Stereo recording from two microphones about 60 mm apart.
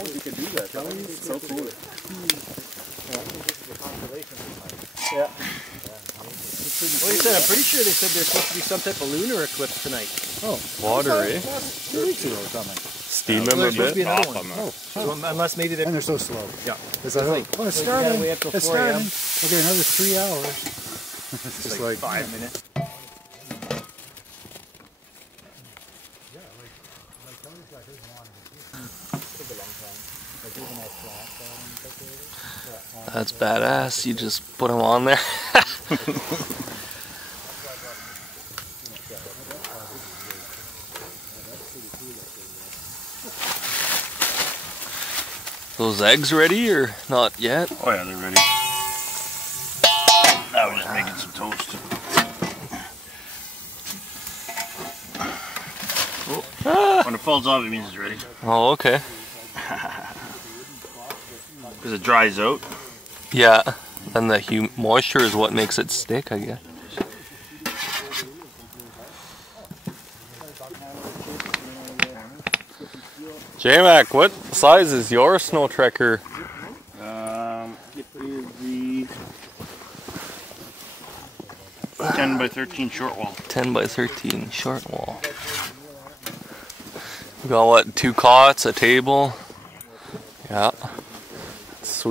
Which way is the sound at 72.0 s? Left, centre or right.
Right.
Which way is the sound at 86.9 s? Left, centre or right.
Centre.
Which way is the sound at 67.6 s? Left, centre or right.
Centre.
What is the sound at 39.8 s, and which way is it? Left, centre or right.
Sizzle, centre.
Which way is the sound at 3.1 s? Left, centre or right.
Centre.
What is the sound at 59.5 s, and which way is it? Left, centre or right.
Neigh, centre.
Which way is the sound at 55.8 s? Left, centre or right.
Left.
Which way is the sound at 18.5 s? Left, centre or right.
Right.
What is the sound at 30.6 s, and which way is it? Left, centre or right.
Speech, centre.